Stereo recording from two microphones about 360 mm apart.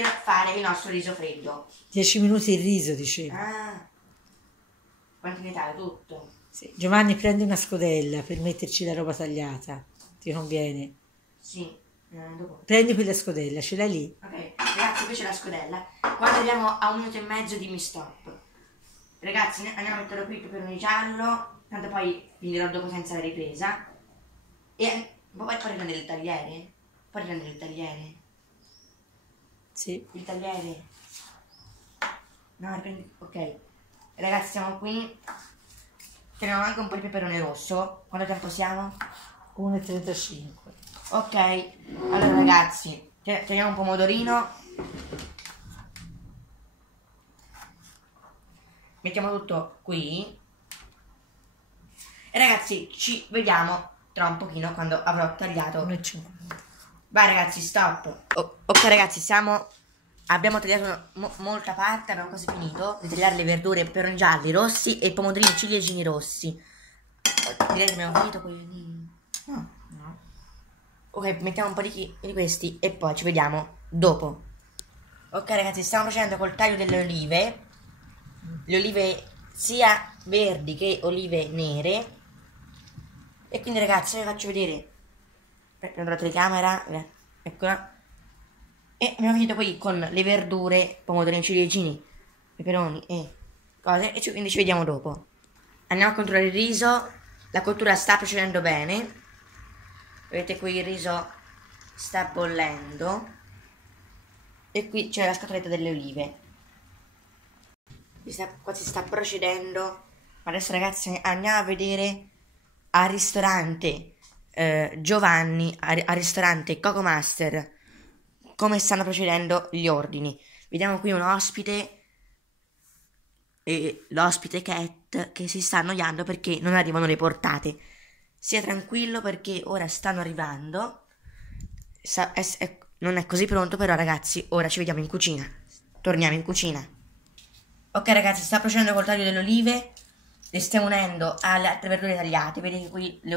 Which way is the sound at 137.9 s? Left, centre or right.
Centre.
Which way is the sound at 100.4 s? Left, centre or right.
Right.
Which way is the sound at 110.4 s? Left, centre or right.
Centre.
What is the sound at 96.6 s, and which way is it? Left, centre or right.
A woman's voice, centre.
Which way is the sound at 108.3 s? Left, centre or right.
Centre.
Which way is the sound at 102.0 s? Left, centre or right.
Centre.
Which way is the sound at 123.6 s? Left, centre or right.
Centre.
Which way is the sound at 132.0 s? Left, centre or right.
Centre.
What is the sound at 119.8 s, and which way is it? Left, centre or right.
Speech, centre.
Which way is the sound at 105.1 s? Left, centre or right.
Centre.